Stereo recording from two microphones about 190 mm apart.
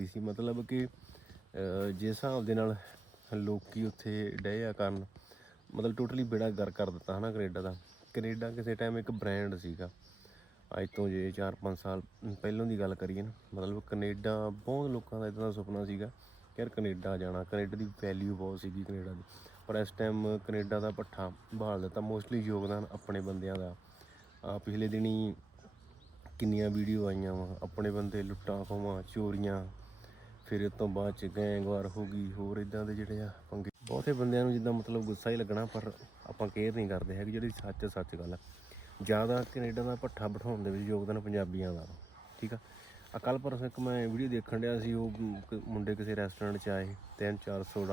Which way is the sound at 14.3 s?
15° left (ahead or behind).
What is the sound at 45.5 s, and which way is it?
Speech, 20° right (ahead or behind).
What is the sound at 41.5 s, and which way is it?
Speech, 15° right (ahead or behind).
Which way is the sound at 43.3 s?
15° right (ahead or behind).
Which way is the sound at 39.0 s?
10° left (ahead or behind).